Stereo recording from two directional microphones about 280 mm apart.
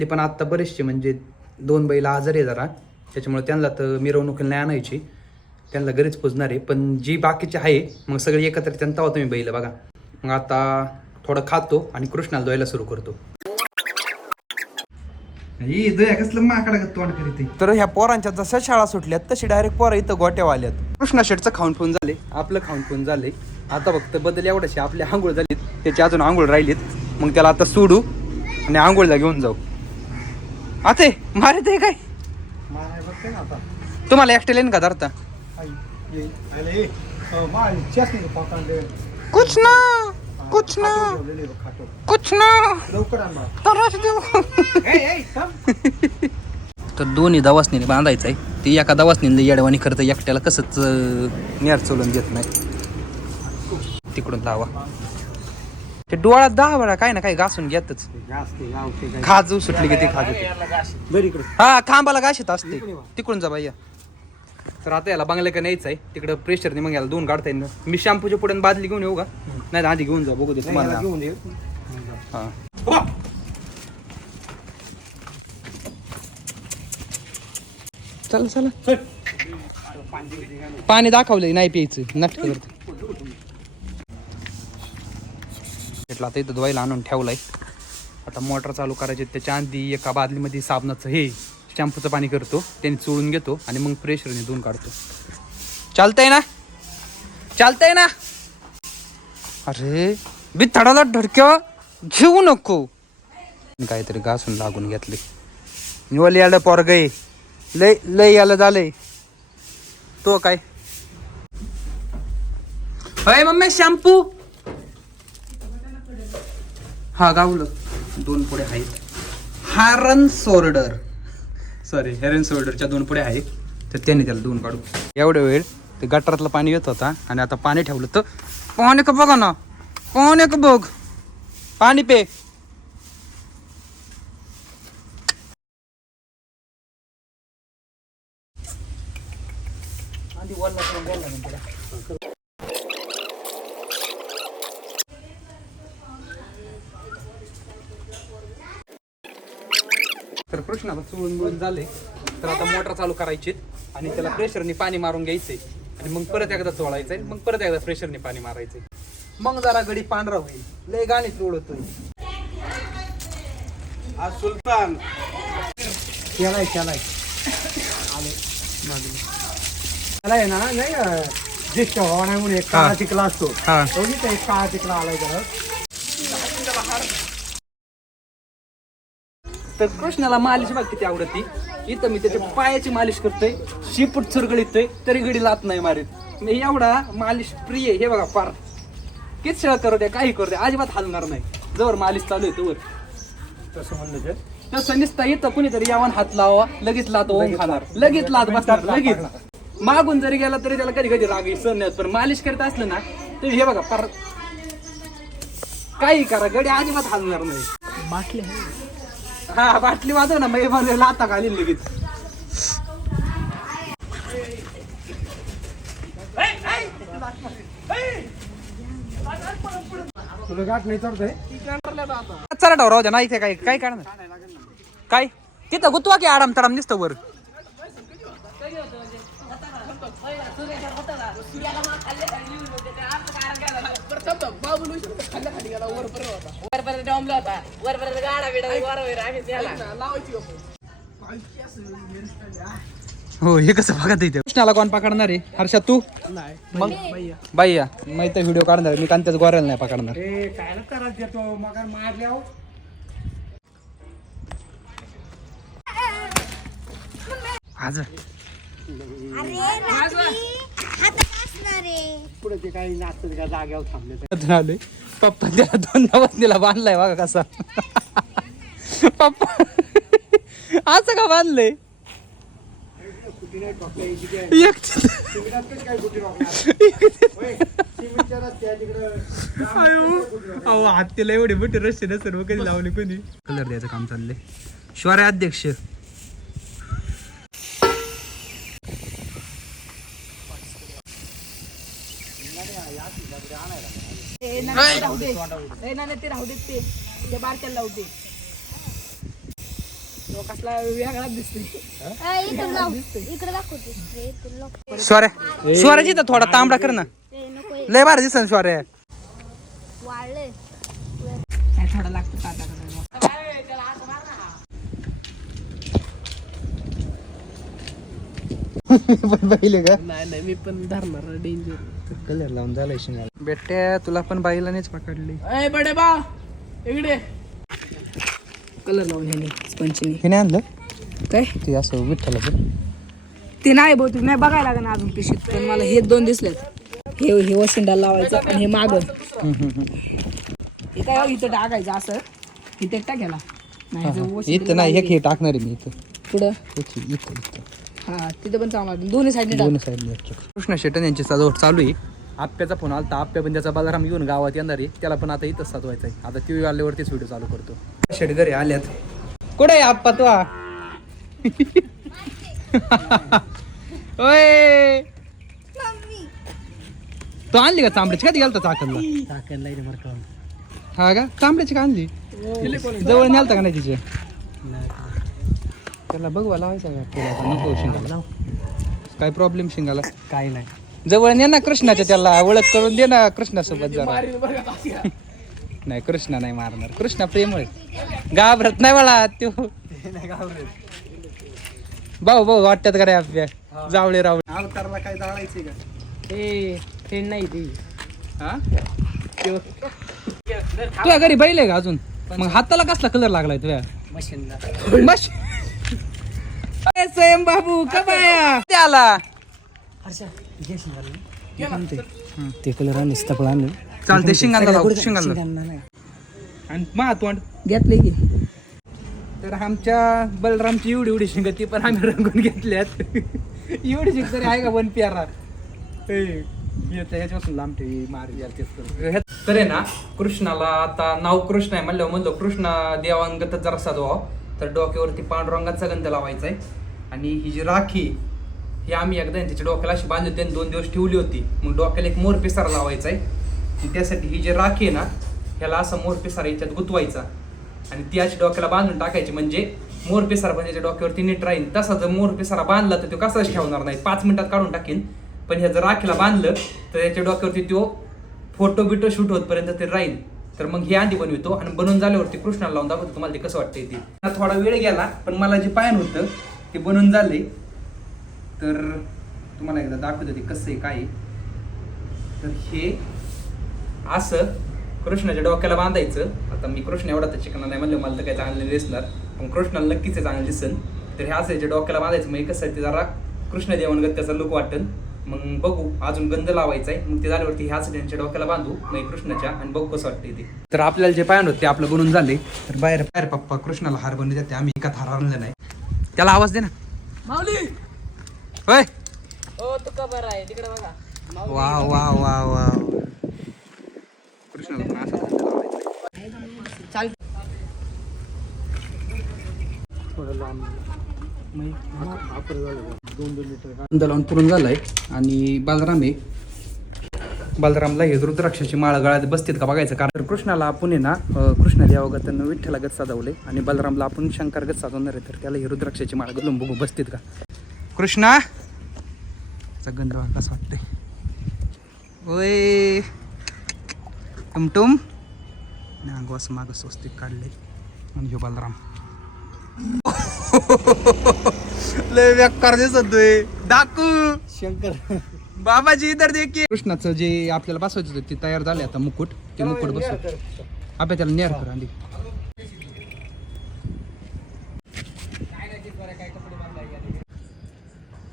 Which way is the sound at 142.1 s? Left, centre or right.
Centre.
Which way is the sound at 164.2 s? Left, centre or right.
Centre.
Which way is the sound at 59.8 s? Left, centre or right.
Right.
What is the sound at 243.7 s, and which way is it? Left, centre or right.
Speech, centre.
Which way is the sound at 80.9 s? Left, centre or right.
Centre.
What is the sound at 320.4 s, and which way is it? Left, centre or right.
Speech, centre.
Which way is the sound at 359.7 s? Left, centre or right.
Centre.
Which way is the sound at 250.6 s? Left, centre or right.
Left.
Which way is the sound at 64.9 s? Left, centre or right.
Centre.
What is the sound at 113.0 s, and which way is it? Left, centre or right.
Speech, centre.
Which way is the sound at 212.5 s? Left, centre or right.
Centre.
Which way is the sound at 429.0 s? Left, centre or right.
Centre.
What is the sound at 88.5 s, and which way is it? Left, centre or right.
Speech, centre.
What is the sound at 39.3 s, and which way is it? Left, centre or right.
A woman's voice, centre.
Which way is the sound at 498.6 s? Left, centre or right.
Centre.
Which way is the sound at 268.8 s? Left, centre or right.
Centre.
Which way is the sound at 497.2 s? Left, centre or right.
Right.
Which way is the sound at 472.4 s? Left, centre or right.
Centre.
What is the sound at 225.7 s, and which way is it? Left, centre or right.
Speech, centre.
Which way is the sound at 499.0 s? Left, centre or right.
Centre.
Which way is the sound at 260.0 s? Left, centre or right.
Left.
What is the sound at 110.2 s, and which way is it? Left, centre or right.
Speech, centre.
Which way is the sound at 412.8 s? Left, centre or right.
Right.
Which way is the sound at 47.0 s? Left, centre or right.
Centre.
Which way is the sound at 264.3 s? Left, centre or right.
Centre.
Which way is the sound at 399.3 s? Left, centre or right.
Right.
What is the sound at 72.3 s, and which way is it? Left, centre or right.
Speech, centre.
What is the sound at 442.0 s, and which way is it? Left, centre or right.
Speech, centre.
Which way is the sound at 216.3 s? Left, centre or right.
Centre.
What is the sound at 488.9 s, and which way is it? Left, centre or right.
A man's voice, centre.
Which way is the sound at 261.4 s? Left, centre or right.
Left.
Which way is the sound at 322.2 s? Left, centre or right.
Left.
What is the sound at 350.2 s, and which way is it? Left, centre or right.
A man's voice, centre.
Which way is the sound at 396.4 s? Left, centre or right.
Right.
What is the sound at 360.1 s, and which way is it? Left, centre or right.
Speech, left.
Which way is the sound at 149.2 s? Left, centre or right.
Centre.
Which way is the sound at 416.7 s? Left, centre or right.
Centre.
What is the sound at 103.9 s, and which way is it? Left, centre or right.
Speech, centre.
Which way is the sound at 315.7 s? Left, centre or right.
Centre.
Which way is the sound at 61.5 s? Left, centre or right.
Centre.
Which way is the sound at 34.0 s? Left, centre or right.
Centre.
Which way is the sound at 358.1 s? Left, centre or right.
Centre.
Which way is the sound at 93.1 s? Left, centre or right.
Centre.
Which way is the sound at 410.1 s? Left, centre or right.
Right.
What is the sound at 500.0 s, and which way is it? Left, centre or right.
A man's voice, centre.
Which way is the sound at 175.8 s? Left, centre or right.
Centre.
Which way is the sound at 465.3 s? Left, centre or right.
Centre.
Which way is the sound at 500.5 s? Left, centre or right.
Centre.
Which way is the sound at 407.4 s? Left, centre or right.
Centre.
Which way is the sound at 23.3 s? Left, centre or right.
Centre.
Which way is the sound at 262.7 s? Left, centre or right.
Right.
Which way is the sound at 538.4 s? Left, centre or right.
Centre.